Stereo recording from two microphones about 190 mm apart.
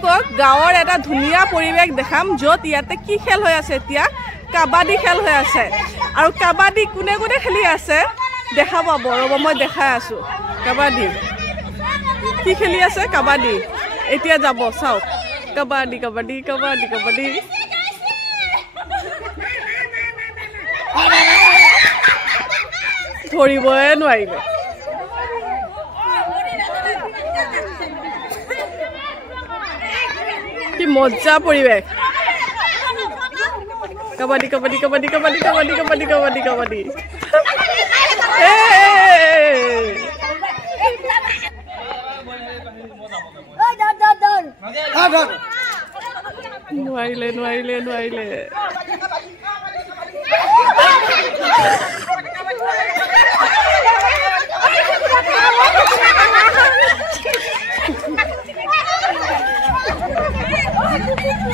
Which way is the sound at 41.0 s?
45° right (ahead or behind).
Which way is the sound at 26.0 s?
45° left (ahead or behind).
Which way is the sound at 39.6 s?
50° right (ahead or behind).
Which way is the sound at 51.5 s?
Centre (ahead or behind).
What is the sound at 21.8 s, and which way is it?
Screaming, 70° right (ahead or behind).